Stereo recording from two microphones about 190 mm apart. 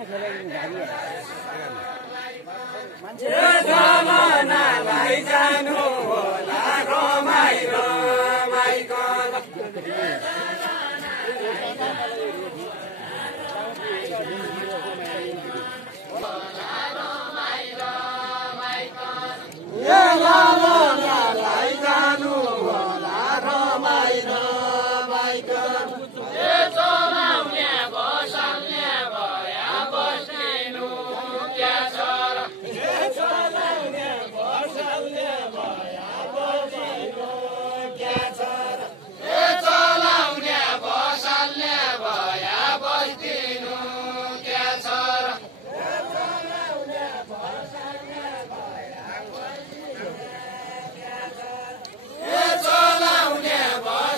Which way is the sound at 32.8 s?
40° right (ahead or behind).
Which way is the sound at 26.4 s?
10° right (ahead or behind).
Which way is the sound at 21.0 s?
15° right (ahead or behind).